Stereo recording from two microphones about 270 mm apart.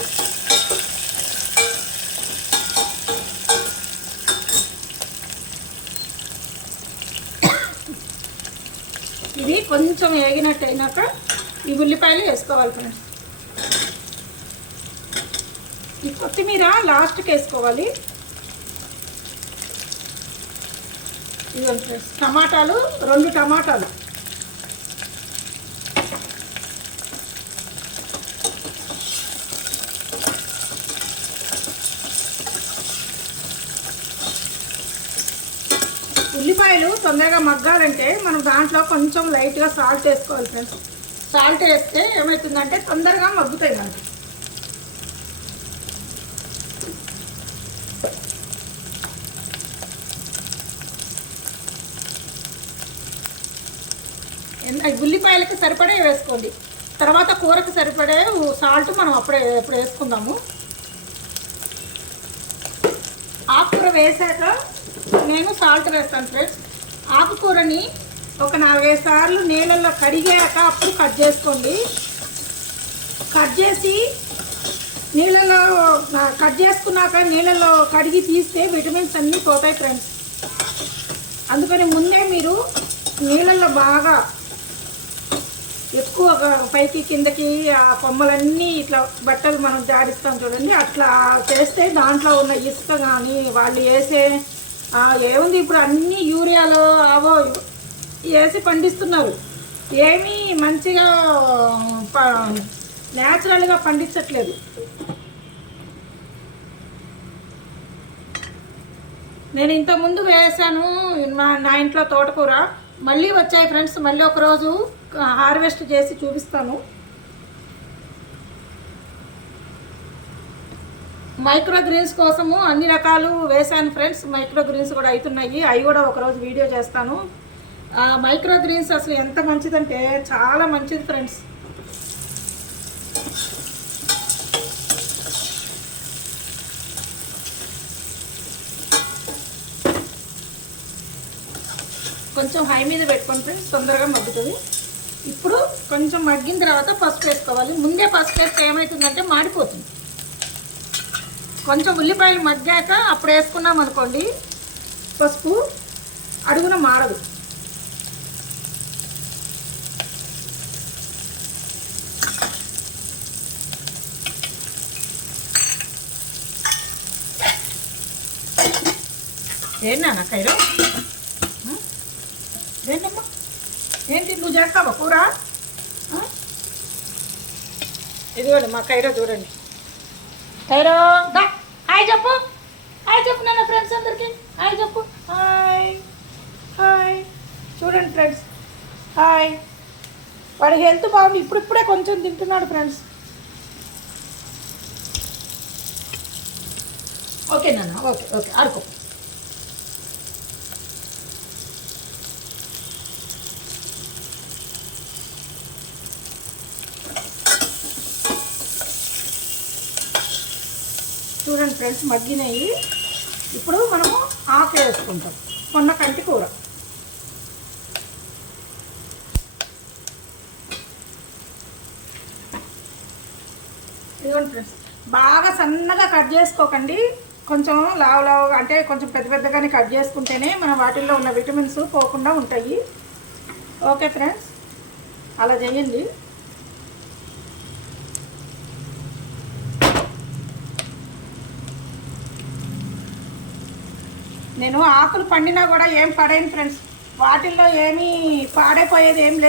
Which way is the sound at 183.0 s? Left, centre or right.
Centre.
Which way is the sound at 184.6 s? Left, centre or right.
Right.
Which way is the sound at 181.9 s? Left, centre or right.
Centre.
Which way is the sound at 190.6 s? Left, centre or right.
Centre.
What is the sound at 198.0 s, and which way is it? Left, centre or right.
Speech, right.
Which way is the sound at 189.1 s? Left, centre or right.
Centre.